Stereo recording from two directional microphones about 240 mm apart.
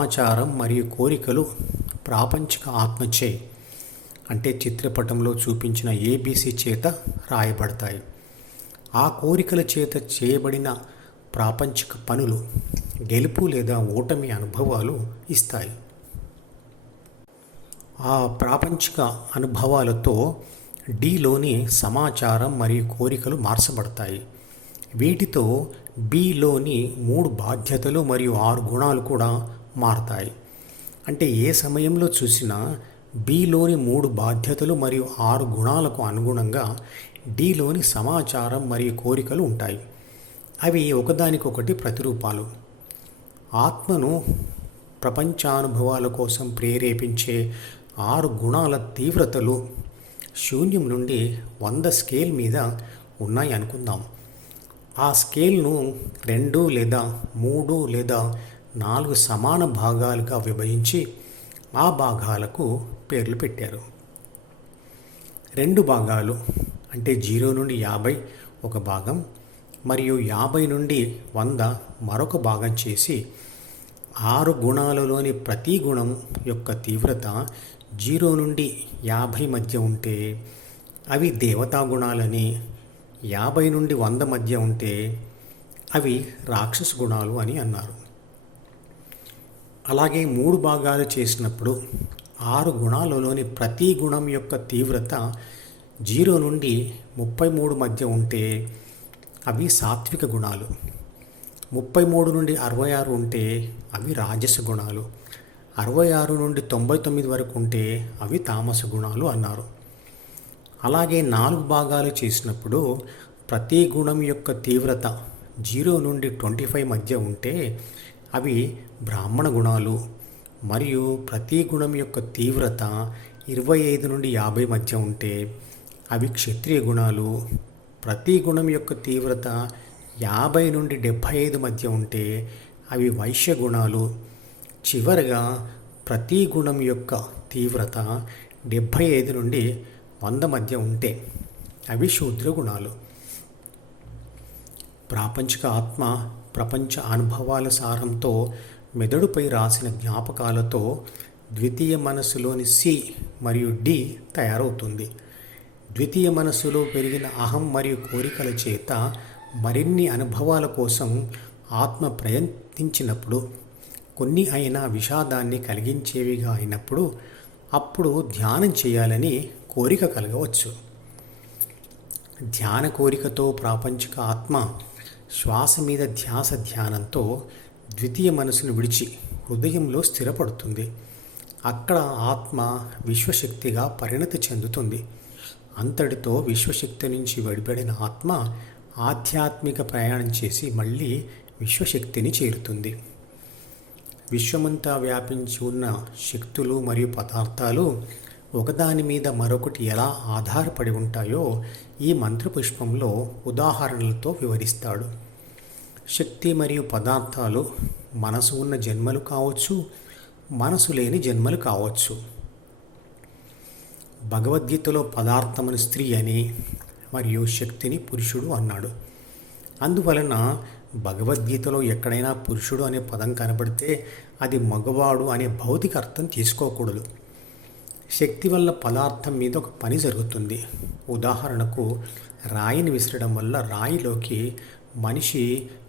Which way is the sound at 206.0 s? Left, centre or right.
Left.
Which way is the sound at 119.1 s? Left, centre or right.
Left.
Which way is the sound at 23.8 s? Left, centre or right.
Left.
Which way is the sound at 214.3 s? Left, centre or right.
Left.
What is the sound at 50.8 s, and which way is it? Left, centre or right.
Speech, left.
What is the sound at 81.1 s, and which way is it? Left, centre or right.
A man's voice, left.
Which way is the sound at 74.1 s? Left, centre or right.
Left.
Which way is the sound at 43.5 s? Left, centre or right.
Left.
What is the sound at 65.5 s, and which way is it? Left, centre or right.
Speech, left.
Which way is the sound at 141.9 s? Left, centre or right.
Left.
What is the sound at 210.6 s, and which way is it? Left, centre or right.
Speech, left.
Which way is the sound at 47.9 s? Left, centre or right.
Left.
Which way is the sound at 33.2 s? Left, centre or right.
Left.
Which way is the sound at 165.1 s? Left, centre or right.
Left.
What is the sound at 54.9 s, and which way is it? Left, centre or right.
Speech, left.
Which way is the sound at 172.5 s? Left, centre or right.
Left.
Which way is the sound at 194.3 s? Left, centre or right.
Left.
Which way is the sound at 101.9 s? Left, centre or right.
Left.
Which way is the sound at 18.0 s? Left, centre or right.
Left.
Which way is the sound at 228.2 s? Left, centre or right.
Left.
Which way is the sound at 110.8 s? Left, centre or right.
Left.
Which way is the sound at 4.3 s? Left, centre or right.
Left.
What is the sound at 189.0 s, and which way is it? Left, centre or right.
Speech, left.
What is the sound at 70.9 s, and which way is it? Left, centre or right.
A man's voice, left.